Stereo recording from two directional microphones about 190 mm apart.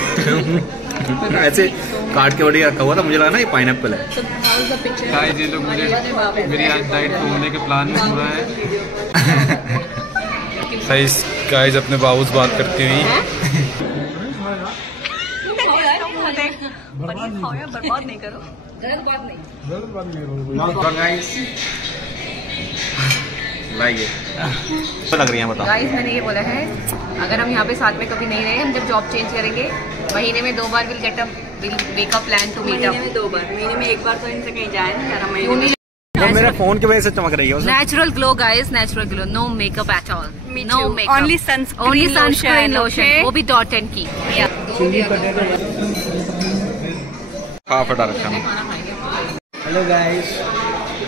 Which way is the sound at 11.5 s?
Centre (ahead or behind).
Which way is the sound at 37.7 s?
15° left (ahead or behind).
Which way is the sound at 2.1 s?
10° right (ahead or behind).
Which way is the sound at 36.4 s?
20° right (ahead or behind).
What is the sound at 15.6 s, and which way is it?
Chatter, 50° right (ahead or behind).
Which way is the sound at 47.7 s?
Centre (ahead or behind).